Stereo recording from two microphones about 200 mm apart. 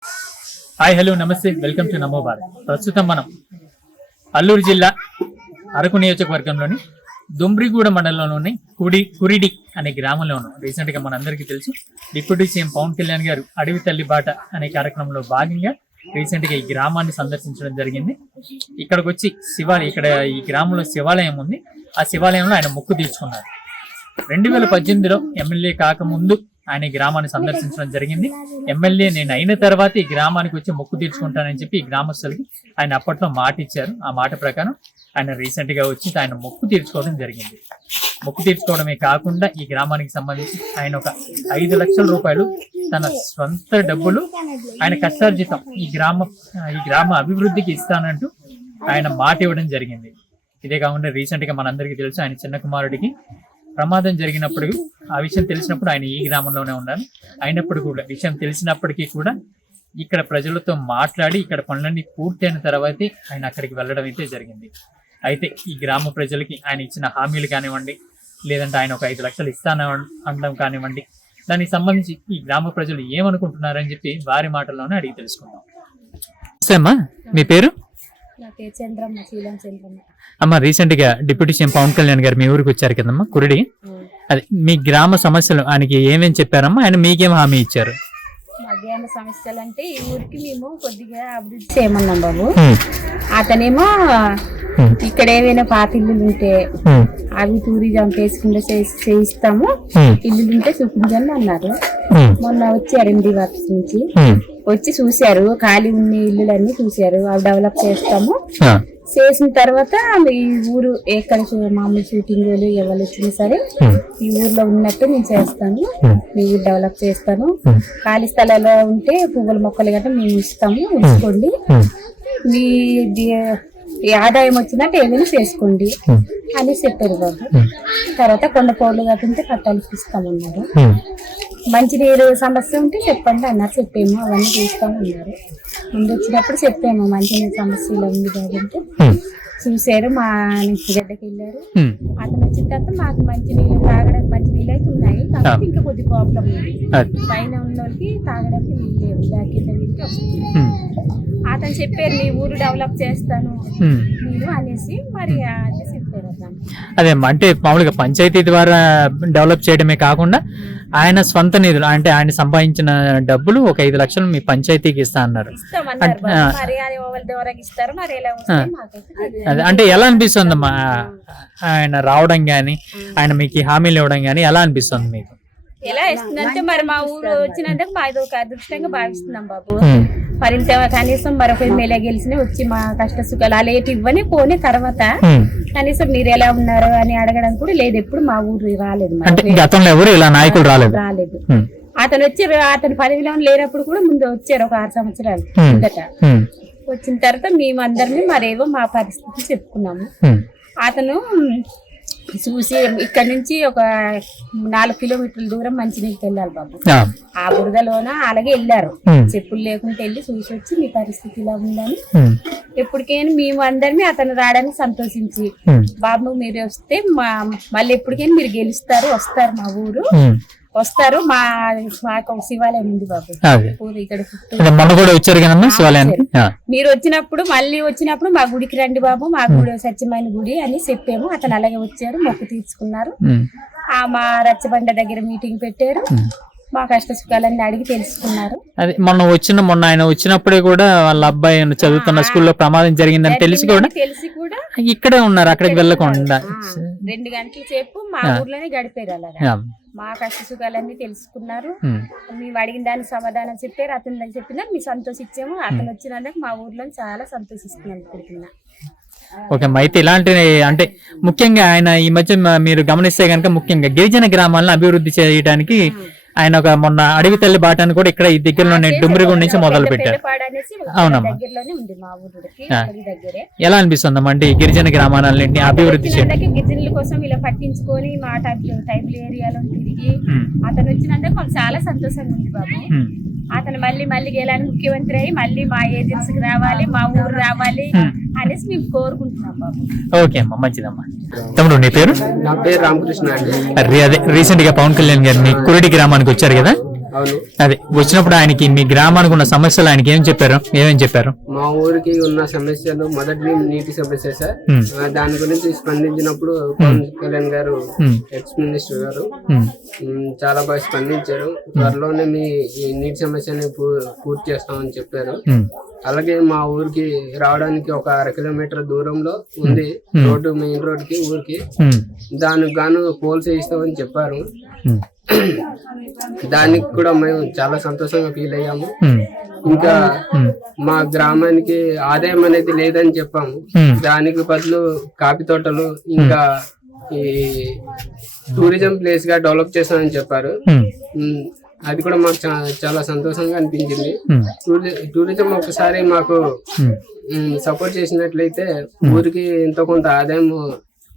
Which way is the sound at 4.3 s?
Centre (ahead or behind).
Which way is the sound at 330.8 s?
5° right (ahead or behind).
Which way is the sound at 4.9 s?
15° left (ahead or behind).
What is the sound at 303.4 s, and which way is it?
Speech, 5° right (ahead or behind).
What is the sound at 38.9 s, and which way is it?
Speech, 5° right (ahead or behind).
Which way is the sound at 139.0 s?
Centre (ahead or behind).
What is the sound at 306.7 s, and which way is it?
Speech, 5° right (ahead or behind).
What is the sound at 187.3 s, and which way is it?
A woman's voice, 5° right (ahead or behind).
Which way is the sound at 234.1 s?
5° right (ahead or behind).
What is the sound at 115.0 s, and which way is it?
A woman's voice, 5° right (ahead or behind).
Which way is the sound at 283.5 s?
5° right (ahead or behind).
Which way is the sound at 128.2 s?
5° right (ahead or behind).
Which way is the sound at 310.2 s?
5° right (ahead or behind).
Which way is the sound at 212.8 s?
5° right (ahead or behind).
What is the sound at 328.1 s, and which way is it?
Speech, 5° right (ahead or behind).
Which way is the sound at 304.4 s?
5° right (ahead or behind).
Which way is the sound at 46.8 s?
5° right (ahead or behind).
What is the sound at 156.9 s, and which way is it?
Speech, 5° right (ahead or behind).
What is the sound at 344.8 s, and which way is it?
Speech, 5° right (ahead or behind).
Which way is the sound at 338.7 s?
5° right (ahead or behind).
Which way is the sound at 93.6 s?
5° right (ahead or behind).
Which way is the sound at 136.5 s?
Centre (ahead or behind).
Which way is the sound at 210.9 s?
5° right (ahead or behind).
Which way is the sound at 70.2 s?
Centre (ahead or behind).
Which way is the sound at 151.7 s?
5° right (ahead or behind).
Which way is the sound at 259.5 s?
5° right (ahead or behind).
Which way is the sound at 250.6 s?
5° right (ahead or behind).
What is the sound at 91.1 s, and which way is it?
Speech, 5° right (ahead or behind).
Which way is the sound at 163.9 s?
10° right (ahead or behind).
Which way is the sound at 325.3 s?
5° right (ahead or behind).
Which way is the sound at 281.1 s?
Centre (ahead or behind).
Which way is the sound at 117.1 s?
5° right (ahead or behind).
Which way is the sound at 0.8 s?
Centre (ahead or behind).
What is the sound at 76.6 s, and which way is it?
Speech, 5° right (ahead or behind).